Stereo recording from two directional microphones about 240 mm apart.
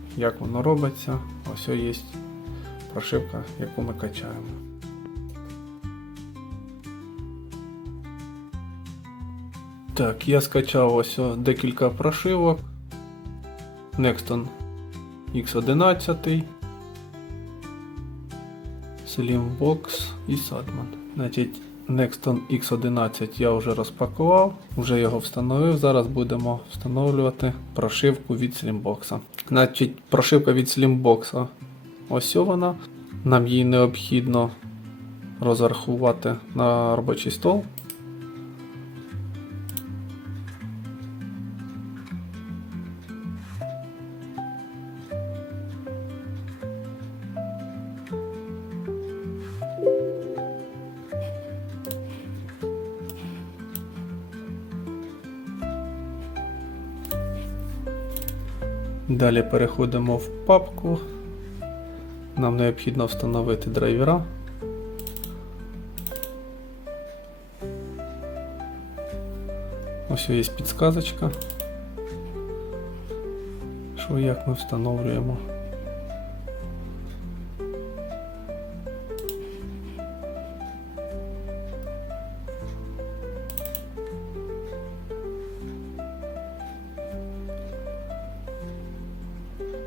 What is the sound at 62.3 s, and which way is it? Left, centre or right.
Speech, left.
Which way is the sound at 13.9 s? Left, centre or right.
Left.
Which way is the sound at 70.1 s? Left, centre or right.
Left.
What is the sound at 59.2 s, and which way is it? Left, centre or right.
Speech, left.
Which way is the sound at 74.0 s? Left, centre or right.
Left.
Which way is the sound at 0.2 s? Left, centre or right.
Left.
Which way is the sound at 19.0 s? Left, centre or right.
Left.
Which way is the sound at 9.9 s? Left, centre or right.
Left.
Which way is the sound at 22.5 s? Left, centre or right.
Left.